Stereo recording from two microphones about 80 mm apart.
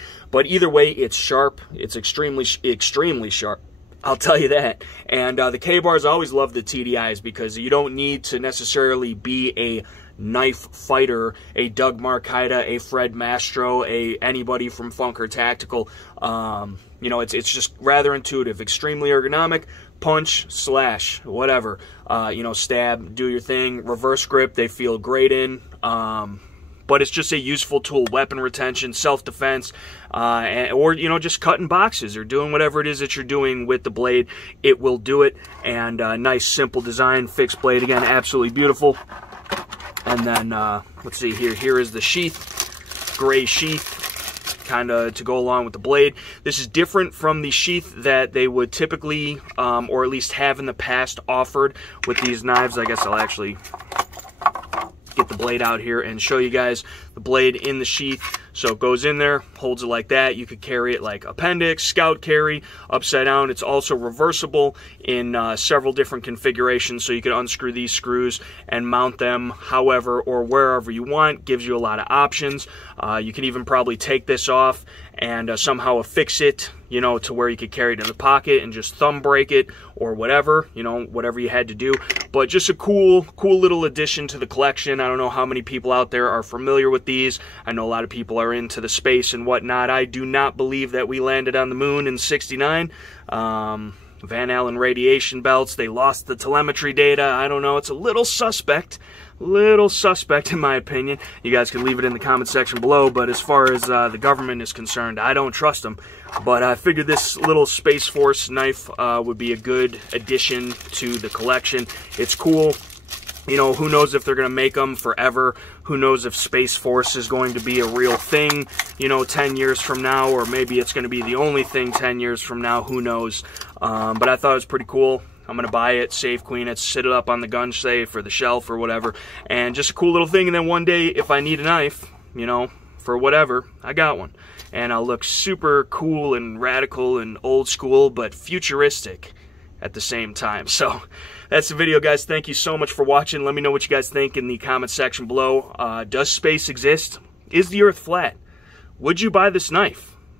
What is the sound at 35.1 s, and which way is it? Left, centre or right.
Speech, right.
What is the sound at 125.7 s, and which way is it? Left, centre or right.
Speech, centre.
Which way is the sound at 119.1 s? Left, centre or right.
Centre.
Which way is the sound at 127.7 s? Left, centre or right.
Centre.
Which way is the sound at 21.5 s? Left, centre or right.
Left.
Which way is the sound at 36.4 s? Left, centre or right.
Right.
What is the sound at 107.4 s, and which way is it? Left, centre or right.
Speech, right.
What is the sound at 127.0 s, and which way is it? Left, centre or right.
Speech, centre.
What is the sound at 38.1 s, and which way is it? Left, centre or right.
Speech, right.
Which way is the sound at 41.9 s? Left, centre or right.
Centre.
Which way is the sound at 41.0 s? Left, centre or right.
Right.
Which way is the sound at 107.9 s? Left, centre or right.
Centre.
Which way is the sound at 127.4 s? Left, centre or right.
Centre.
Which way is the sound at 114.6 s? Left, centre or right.
Centre.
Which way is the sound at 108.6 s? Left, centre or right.
Centre.